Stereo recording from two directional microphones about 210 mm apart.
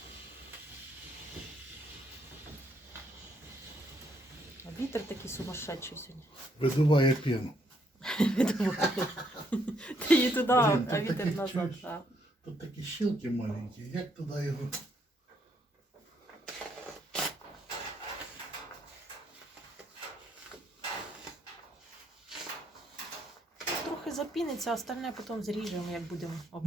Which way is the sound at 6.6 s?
20° left (ahead or behind).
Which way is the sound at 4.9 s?
10° left (ahead or behind).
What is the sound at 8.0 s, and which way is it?
Speech, 5° left (ahead or behind).